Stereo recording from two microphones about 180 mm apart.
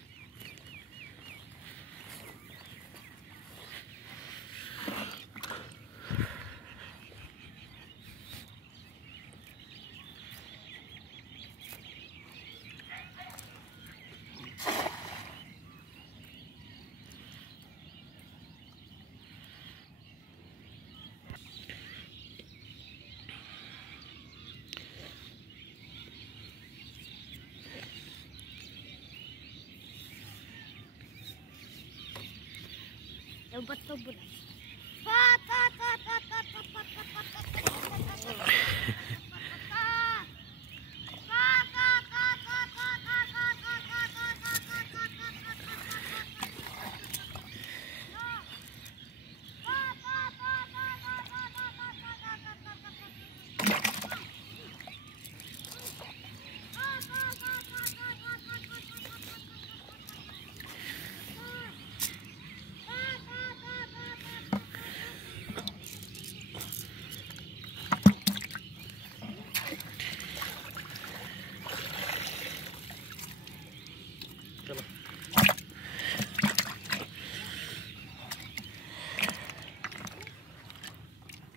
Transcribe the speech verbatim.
Tubot-tubot. Pat, pat, pat, pat, pat, pat, pat, pat, pat, pat,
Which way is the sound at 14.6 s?
20° left (ahead or behind).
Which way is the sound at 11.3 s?
75° left (ahead or behind).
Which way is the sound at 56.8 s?
15° left (ahead or behind).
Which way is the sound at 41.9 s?
25° left (ahead or behind).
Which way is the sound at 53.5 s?
40° left (ahead or behind).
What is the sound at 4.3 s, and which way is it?
Mechanisms, 30° left (ahead or behind).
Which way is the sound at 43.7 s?
20° left (ahead or behind).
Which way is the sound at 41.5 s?
10° left (ahead or behind).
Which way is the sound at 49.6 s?
20° left (ahead or behind).